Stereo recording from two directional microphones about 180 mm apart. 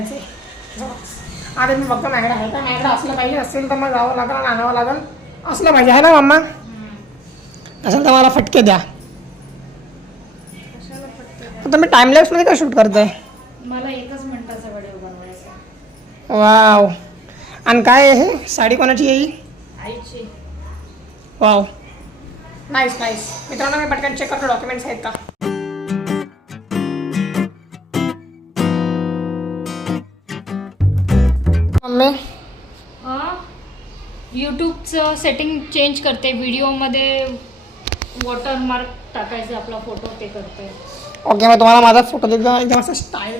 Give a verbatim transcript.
आता मी बघतो माझ्याकडे आहे का, माझ्याकडे असलं पाहिजे. असेल तर मग जावं लागेल, आणावं लागेल. असलं पाहिजे आहे ना मम्मा? असेल तर मला फटके द्या. आता मी टाइमलॅप्समध्ये का शूट करतोय? मला एकच मिनिटाचा व्हिडिओ बनवायचा. वाव. आणि काय आहे हे? साडी कोणाची आहे? आईची. Wow, nice nice. मित्रांनो मी पटकन चेक करतो डॉक्युमेंट्स आहेत का. मम्मी यूट्यूबचं सेटिंग चेंज करते. व्हिडिओमध्ये वॉटरमार्क टाकायचं आपला फोटो, ते करते. ओके, मग तुम्हाला माझा फोटो देतो. एकदम असं स्टाईल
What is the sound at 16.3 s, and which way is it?
Speech, 20° right (ahead or behind).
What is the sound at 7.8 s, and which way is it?
A woman's voice, 35° right (ahead or behind).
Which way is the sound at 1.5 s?
10° left (ahead or behind).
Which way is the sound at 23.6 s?
Centre (ahead or behind).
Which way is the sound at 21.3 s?
35° right (ahead or behind).